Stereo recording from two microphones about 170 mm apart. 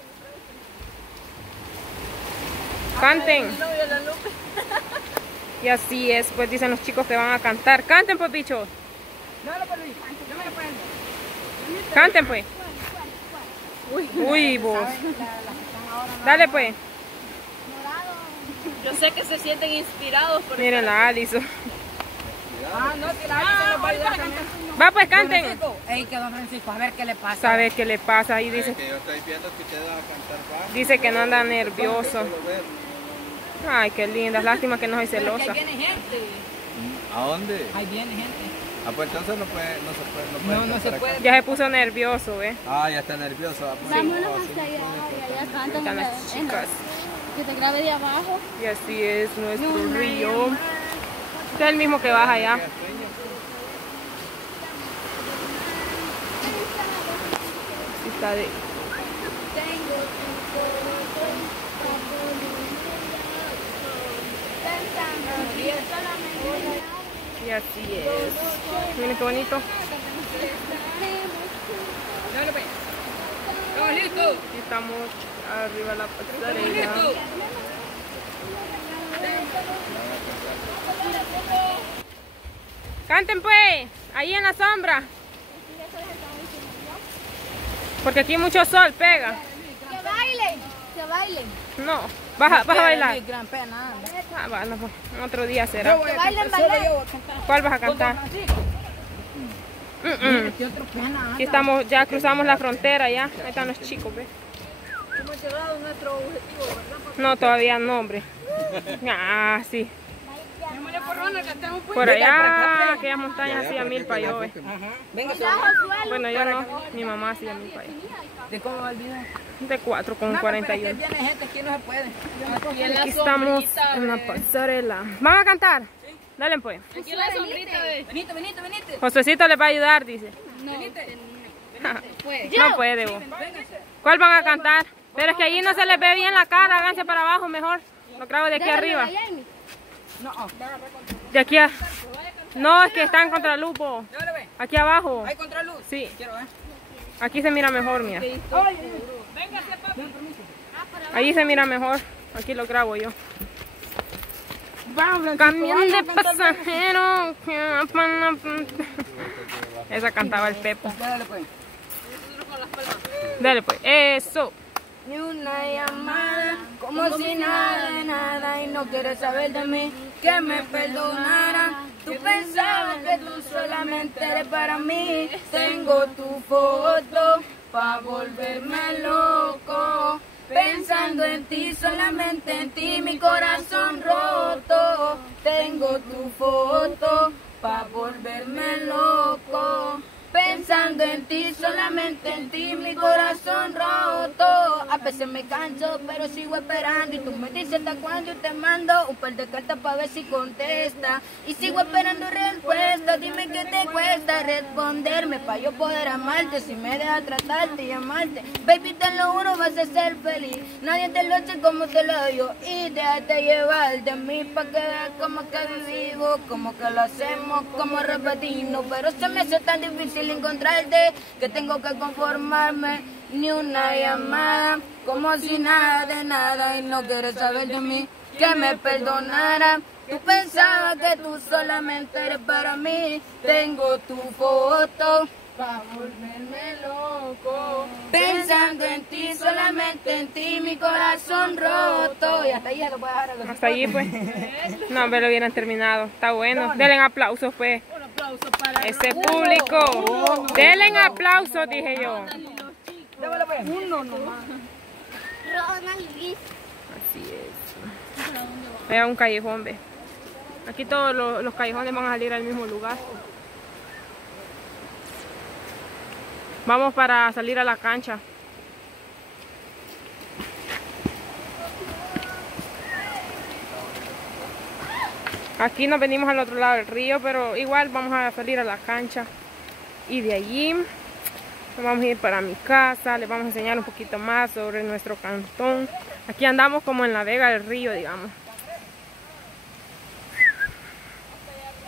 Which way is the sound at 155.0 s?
15° right (ahead or behind).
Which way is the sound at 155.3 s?
Centre (ahead or behind).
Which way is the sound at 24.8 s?
Centre (ahead or behind).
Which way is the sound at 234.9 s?
30° left (ahead or behind).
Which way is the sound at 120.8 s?
20° right (ahead or behind).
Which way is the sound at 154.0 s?
30° right (ahead or behind).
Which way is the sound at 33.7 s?
Centre (ahead or behind).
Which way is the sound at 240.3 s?
30° left (ahead or behind).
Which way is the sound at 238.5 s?
35° left (ahead or behind).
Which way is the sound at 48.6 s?
Centre (ahead or behind).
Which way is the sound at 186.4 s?
10° left (ahead or behind).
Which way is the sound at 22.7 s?
Centre (ahead or behind).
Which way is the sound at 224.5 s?
10° left (ahead or behind).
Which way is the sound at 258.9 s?
5° left (ahead or behind).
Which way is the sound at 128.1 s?
Centre (ahead or behind).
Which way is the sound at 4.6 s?
10° left (ahead or behind).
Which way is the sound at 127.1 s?
65° right (ahead or behind).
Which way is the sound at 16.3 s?
5° left (ahead or behind).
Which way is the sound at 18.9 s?
35° right (ahead or behind).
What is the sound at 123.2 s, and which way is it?
Speech, 5° left (ahead or behind).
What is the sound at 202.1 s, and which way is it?
Music, 10° left (ahead or behind).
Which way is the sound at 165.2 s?
10° left (ahead or behind).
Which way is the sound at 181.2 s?
10° left (ahead or behind).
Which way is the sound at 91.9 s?
5° left (ahead or behind).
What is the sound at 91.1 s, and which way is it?
Speech, 20° left (ahead or behind).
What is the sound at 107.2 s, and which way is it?
Speech, centre (ahead or behind).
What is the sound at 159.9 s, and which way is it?
Speech, 5° left (ahead or behind).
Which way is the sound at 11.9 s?
Centre (ahead or behind).